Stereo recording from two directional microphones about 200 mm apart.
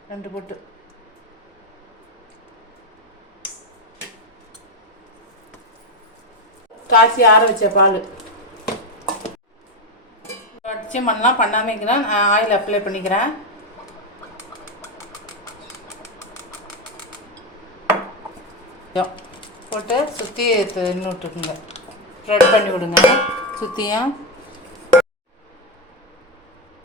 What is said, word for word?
ரெண்டு பொட்டு. காய்ச்சி ஆற வச்ச பால். நிச்சயமெல்லாம் பண்ணாமக்கிறேன். நான் ஆயில் அப்ளை பண்ணிக்கிறேன். போட்டு சுற்றி இன்னும் விட்டுக்குங்க. ஸ்ப்ரெட் பண்ணி விடுங்க சுற்றியும்.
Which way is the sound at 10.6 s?
40° left (ahead or behind).